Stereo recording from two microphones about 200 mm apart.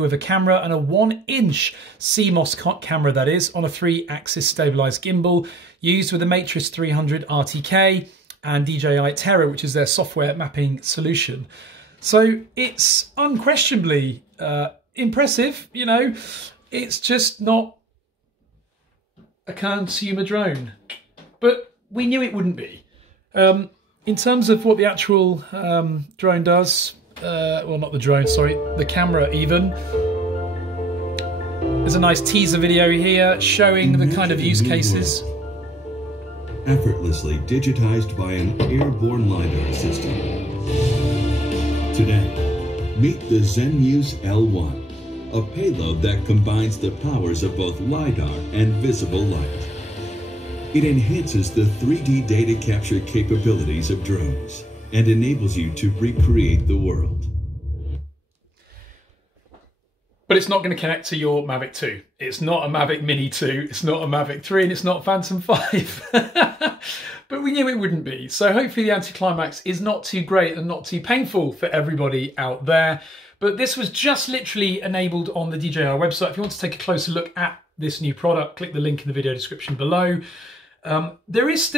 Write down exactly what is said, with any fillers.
with a camera and a one inch C MOS camera, that is, on a three axis stabilized gimbal, used with the Matrix three hundred R T K and D J I Terra, which is their software mapping solution. So it's unquestionably uh, impressive, you know, it's just not a consumer drone, but we knew it wouldn't be. Um, in terms of what the actual um, drone does, uh, well, not the drone, sorry, the camera even, there's a nice teaser video here showing Imagine the kind of use cases. Effortlessly digitized by an airborne LiDAR system. Today, meet the Zenmuse L one, a payload that combines the powers of both LiDAR and visible light. It enhances the three D data capture capabilities of drones and enables you to recreate the world. But it's not going to connect to your Mavic two. It's not a Mavic Mini two, it's not a Mavic three, and it's not Phantom five. But we knew it wouldn't be. So hopefully the anticlimax is not too great and not too painful for everybody out there. But this was just literally enabled on the D J I website. If you want to take a closer look at this new product, click the link in the video description below. Um, there is still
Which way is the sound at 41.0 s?
35° left (ahead or behind).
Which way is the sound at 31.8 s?
60° right (ahead or behind).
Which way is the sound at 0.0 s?
60° right (ahead or behind).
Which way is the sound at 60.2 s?
5° right (ahead or behind).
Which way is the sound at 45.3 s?
30° left (ahead or behind).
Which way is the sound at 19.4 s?
5° right (ahead or behind).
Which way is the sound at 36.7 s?
35° left (ahead or behind).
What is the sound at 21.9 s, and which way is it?
Speech, 5° right (ahead or behind).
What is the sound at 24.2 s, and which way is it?
Speech, 55° right (ahead or behind).